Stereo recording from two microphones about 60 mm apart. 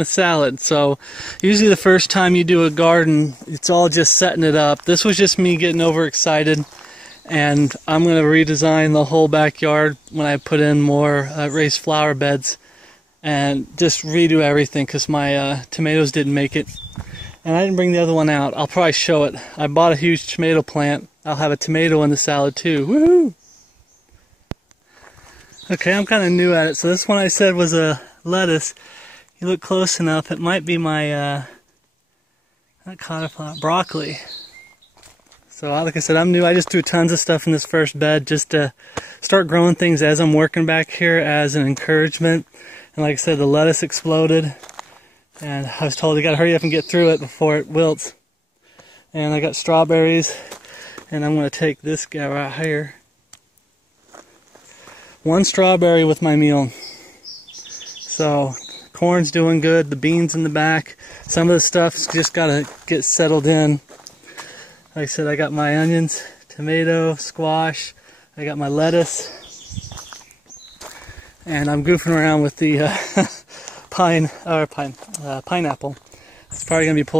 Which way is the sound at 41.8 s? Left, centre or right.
Left.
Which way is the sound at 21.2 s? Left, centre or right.
Left.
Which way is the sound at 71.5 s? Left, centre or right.
Left.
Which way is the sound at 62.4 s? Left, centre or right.
Left.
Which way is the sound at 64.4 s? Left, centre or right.
Left.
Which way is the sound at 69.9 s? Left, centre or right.
Right.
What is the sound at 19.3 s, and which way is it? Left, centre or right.
Speech, centre.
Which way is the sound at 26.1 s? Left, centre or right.
Left.